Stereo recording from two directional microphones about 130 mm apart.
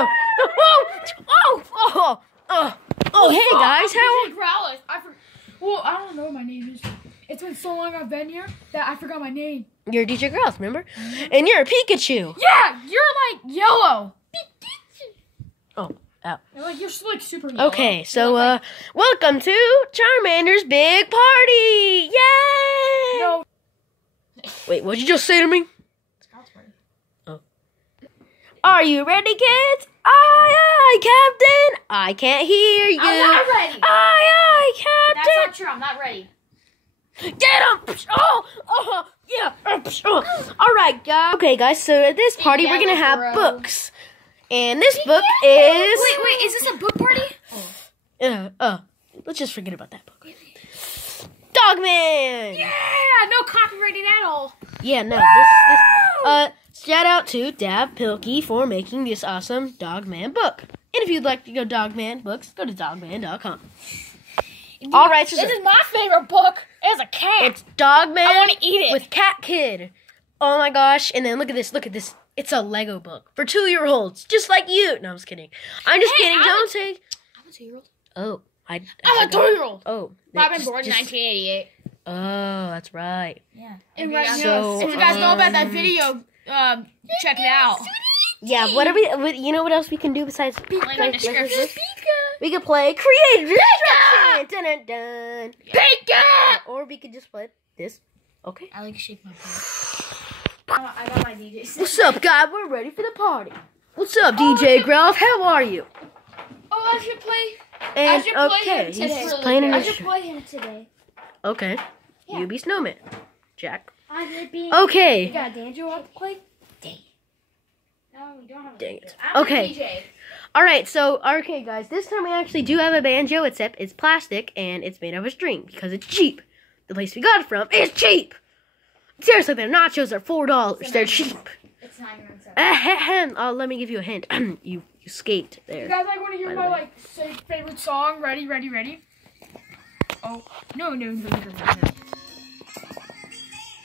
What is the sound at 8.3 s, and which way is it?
A woman's voice, 15° left (ahead or behind).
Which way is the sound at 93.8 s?
90° right.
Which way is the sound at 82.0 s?
10° left (ahead or behind).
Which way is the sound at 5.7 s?
55° left (ahead or behind).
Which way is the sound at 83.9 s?
90° right.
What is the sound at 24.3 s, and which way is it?
Speech, 20° left (ahead or behind).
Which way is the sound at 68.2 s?
55° right (ahead or behind).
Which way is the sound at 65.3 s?
75° right (ahead or behind).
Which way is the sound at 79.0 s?
90° right.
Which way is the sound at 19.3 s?
15° left (ahead or behind).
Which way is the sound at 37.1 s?
5° left (ahead or behind).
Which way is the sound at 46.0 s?
85° right.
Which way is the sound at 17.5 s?
5° left (ahead or behind).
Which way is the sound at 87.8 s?
90° right.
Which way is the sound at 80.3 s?
90° right.